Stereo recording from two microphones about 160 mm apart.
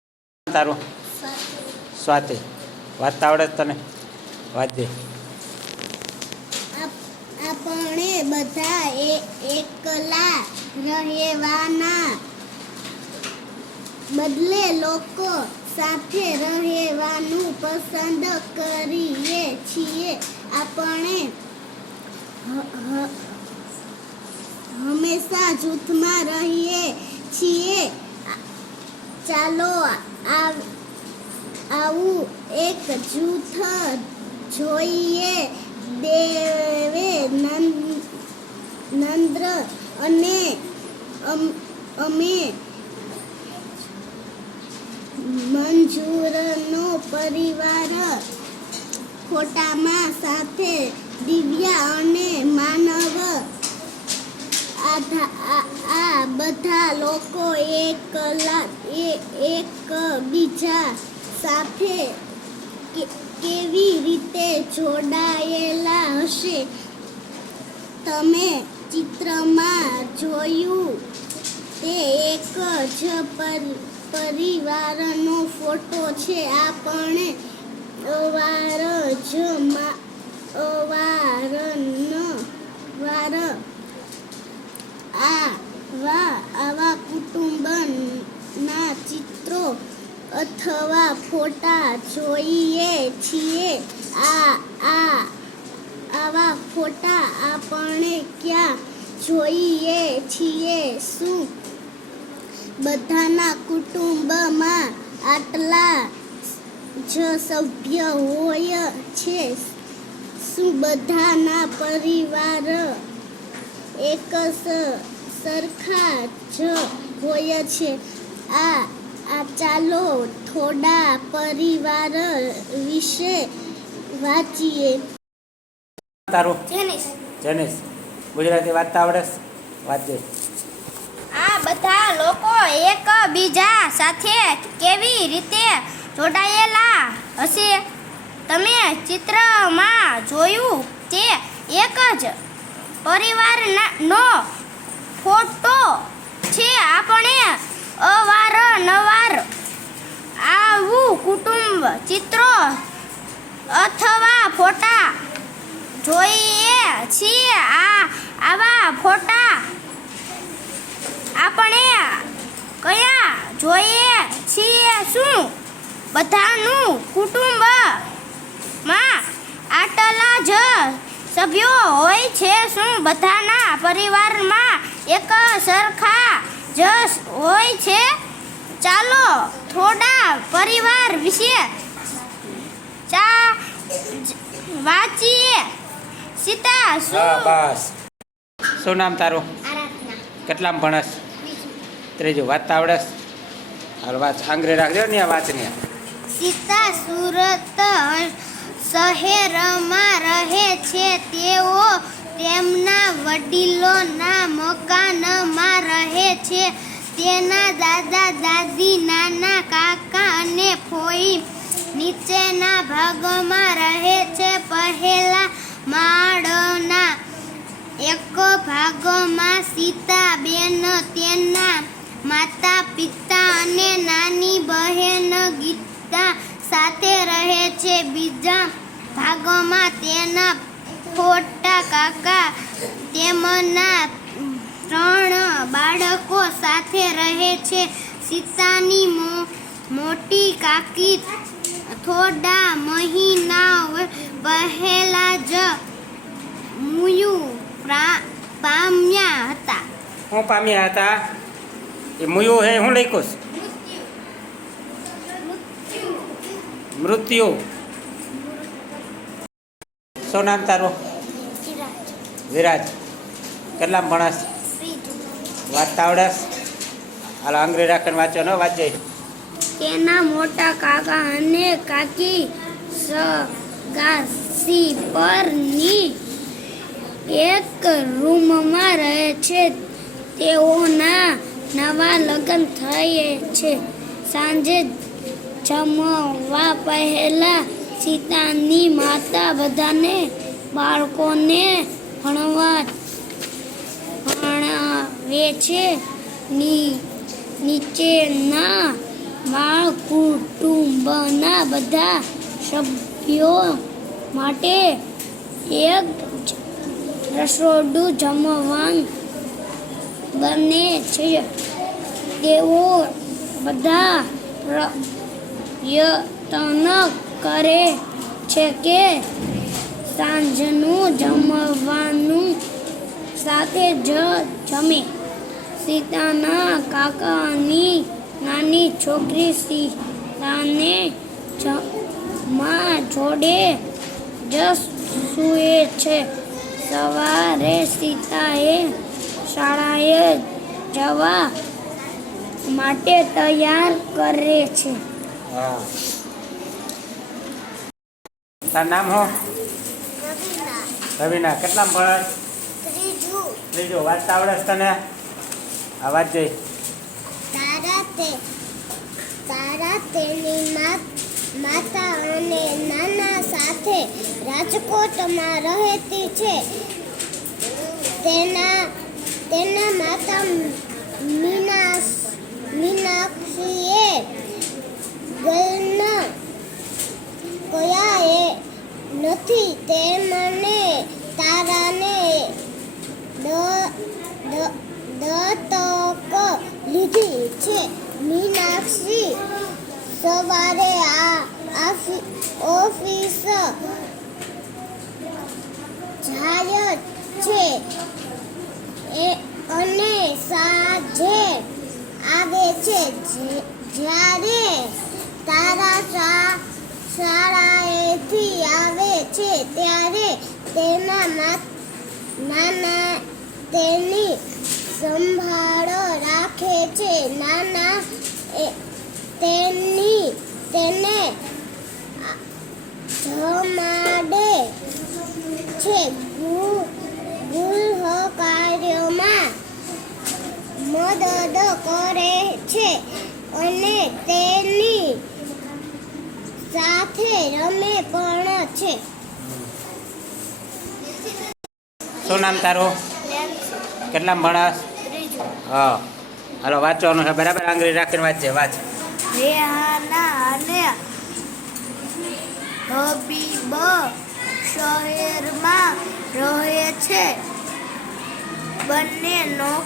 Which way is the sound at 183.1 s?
5° right (ahead or behind).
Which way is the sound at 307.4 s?
15° right (ahead or behind).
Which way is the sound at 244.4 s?
5° left (ahead or behind).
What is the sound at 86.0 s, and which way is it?
A child's voice, 35° right (ahead or behind).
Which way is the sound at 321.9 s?
10° right (ahead or behind).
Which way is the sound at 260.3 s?
Centre (ahead or behind).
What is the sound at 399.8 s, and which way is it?
Child singing, 25° right (ahead or behind).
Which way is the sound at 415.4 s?
35° right (ahead or behind).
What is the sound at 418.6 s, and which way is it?
Babbling, 30° right (ahead or behind).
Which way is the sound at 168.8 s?
Centre (ahead or behind).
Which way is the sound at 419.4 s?
30° right (ahead or behind).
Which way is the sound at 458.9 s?
10° left (ahead or behind).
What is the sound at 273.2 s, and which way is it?
Speech, 10° right (ahead or behind).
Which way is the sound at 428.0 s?
30° right (ahead or behind).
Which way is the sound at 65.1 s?
35° right (ahead or behind).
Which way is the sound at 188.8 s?
5° right (ahead or behind).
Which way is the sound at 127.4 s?
5° left (ahead or behind).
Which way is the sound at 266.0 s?
Centre (ahead or behind).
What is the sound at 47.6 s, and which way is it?
Child singing, 40° right (ahead or behind).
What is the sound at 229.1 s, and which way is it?
A child's voice, 10° left (ahead or behind).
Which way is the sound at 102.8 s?
35° right (ahead or behind).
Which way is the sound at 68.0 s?
30° right (ahead or behind).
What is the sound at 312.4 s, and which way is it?
Speech, 15° right (ahead or behind).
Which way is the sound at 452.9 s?
10° left (ahead or behind).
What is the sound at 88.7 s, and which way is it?
A child's voice, 40° right (ahead or behind).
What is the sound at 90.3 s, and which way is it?
A child's voice, 40° right (ahead or behind).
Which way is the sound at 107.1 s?
35° right (ahead or behind).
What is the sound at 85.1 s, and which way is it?
Babbling, 35° right (ahead or behind).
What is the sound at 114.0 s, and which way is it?
Child singing, 45° right (ahead or behind).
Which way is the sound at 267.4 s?
5° left (ahead or behind).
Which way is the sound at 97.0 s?
40° right (ahead or behind).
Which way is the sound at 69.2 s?
30° right (ahead or behind).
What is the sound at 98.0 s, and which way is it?
A child's voice, 40° right (ahead or behind).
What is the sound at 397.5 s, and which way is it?
Children playing, 25° right (ahead or behind).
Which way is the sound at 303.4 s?
25° right (ahead or behind).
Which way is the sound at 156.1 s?
Centre (ahead or behind).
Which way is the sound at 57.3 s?
35° right (ahead or behind).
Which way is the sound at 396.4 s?
25° right (ahead or behind).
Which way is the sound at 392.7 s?
25° right (ahead or behind).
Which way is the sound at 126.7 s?
10° right (ahead or behind).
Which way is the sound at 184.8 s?
5° right (ahead or behind).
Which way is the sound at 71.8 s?
30° right (ahead or behind).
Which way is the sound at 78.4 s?
35° right (ahead or behind).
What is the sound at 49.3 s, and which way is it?
Child singing, 40° right (ahead or behind).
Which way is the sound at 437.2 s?
35° right (ahead or behind).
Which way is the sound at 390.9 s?
20° right (ahead or behind).